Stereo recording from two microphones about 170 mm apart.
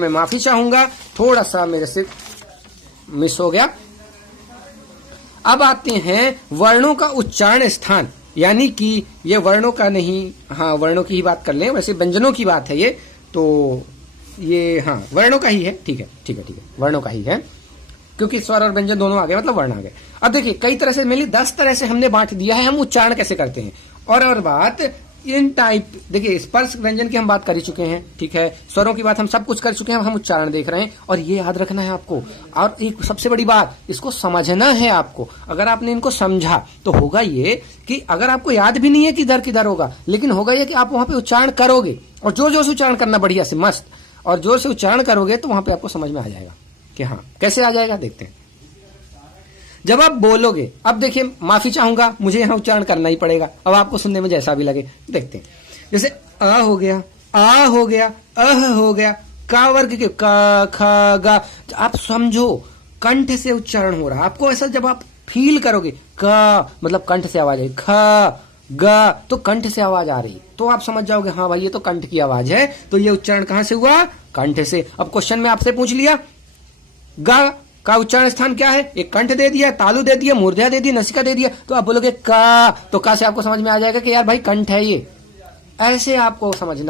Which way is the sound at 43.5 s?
30° left (ahead or behind).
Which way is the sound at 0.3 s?
35° left (ahead or behind).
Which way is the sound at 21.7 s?
35° left (ahead or behind).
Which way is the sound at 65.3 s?
35° left (ahead or behind).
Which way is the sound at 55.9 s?
60° left (ahead or behind).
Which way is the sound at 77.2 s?
35° left (ahead or behind).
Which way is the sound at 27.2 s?
30° left (ahead or behind).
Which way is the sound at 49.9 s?
45° left (ahead or behind).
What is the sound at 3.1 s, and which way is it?
Speech, 30° left (ahead or behind).